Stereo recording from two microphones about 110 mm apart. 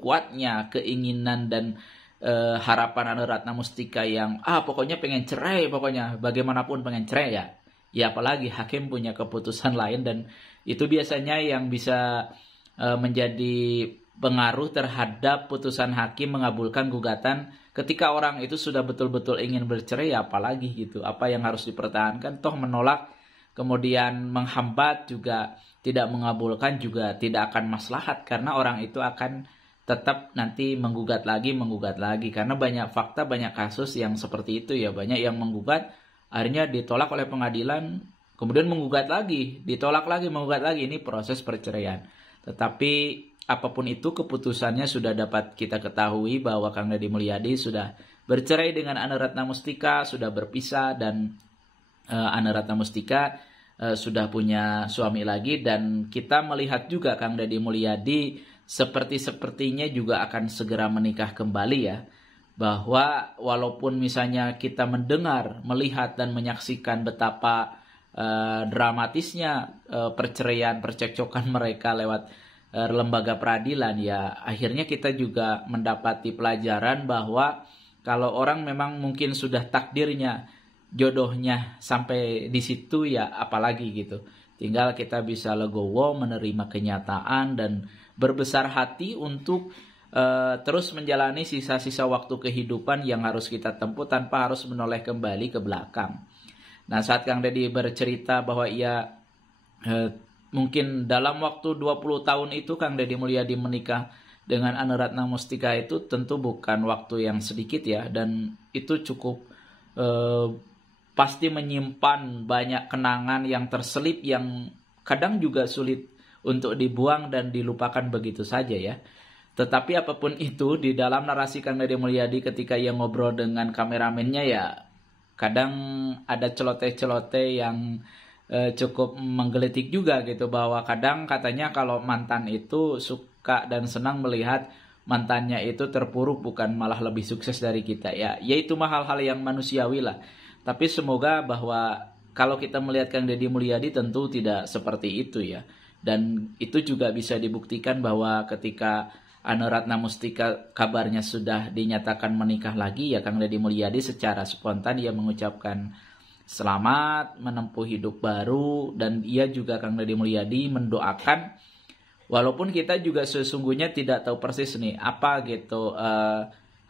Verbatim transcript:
kuatnya keinginan dan uh, harapan anu Ratna Mustika yang ah pokoknya pengen cerai, pokoknya bagaimanapun pengen cerai ya. Ya apalagi hakim punya keputusan lain, dan itu biasanya yang bisa uh, menjadi pengaruh terhadap putusan hakim mengabulkan gugatan. Ketika orang itu sudah betul-betul ingin bercerai, ya apalagi gitu. Apa yang harus dipertahankan, toh menolak, kemudian menghambat juga tidak mengabulkan juga tidak akan maslahat. Karena orang itu akan tetap nanti menggugat lagi, menggugat lagi. Karena banyak fakta, banyak kasus yang seperti itu ya. Banyak yang menggugat, akhirnya ditolak oleh pengadilan, kemudian menggugat lagi, ditolak lagi, menggugat lagi. Ini proses perceraian. Tetapi apapun itu keputusannya sudah dapat kita ketahui bahwa Kang Deddy Mulyadi sudah bercerai dengan Anne Ratna Mustika, sudah berpisah, dan uh, Anne Ratna Mustika uh, sudah punya suami lagi. Dan kita melihat juga Kang Deddy Mulyadi seperti-sepertinya juga akan segera menikah kembali ya. Bahwa walaupun misalnya kita mendengar, melihat, dan menyaksikan betapa uh, dramatisnya uh, perceraian, percekcokan mereka lewat lembaga peradilan ya, akhirnya kita juga mendapati pelajaran bahwa kalau orang memang mungkin sudah takdirnya, jodohnya sampai di situ ya apalagi gitu. Tinggal kita bisa legowo, menerima kenyataan, dan berbesar hati untuk uh, terus menjalani sisa-sisa waktu kehidupan yang harus kita tempuh tanpa harus menoleh kembali ke belakang. Nah, saat Kang Deddy bercerita bahwa ia uh, mungkin dalam waktu dua puluh tahun itu Kang Deddy Mulyadi menikah dengan Anne Ratna Mustika, itu tentu bukan waktu yang sedikit ya. Dan itu cukup eh, pasti menyimpan banyak kenangan yang terselip yang kadang juga sulit untuk dibuang dan dilupakan begitu saja ya. Tetapi apapun itu, di dalam narasi Kang Deddy Mulyadi ketika ia ngobrol dengan kameramennya ya, kadang ada celoteh-celoteh yang cukup menggelitik juga gitu, bahwa kadang katanya kalau mantan itu suka dan senang melihat mantannya itu terpuruk, bukan malah lebih sukses dari kita ya. Yaitu hal-hal yang manusiawi lah. Tapi semoga bahwa kalau kita melihat Kang Deddy Mulyadi tentu tidak seperti itu ya. Dan itu juga bisa dibuktikan bahwa ketika Anne Ratna Mustika kabarnya sudah dinyatakan menikah lagi ya, Kang Deddy Mulyadi secara spontan ia mengucapkan selamat menempuh hidup baru. Dan ia juga Kang Deddy Mulyadi mendoakan, walaupun kita juga sesungguhnya tidak tahu persis nih apa gitu uh,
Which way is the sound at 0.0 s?
Centre (ahead or behind).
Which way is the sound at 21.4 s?
Centre (ahead or behind).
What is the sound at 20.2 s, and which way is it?
Speech, 10° right (ahead or behind).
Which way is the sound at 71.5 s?
Centre (ahead or behind).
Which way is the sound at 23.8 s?
Centre (ahead or behind).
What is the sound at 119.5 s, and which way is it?
Speech, 5° right (ahead or behind).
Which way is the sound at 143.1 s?
Centre (ahead or behind).